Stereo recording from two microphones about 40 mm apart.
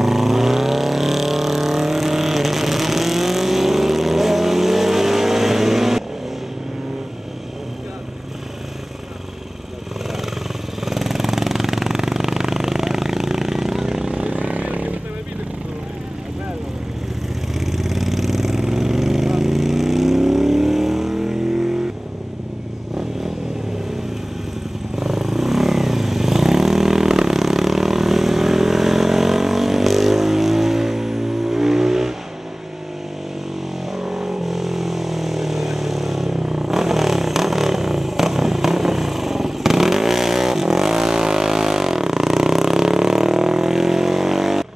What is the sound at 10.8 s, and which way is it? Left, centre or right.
Vehicle, centre.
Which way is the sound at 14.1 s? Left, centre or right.
Right.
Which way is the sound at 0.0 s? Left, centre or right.
Centre.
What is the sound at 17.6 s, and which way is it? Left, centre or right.
Vehicle, centre.